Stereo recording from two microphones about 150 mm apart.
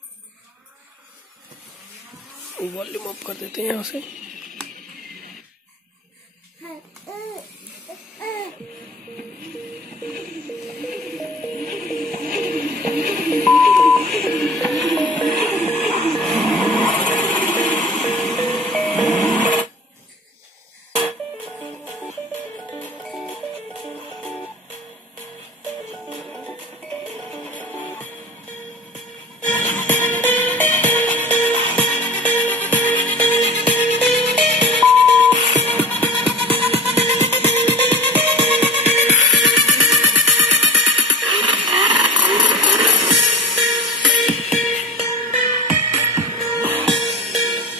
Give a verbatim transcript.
Volume up कर देते हैं यहाँ से।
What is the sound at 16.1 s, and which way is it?
Printer, centre (ahead or behind).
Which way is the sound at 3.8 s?
5° right (ahead or behind).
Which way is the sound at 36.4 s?
35° right (ahead or behind).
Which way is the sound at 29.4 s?
10° left (ahead or behind).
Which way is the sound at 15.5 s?
10° left (ahead or behind).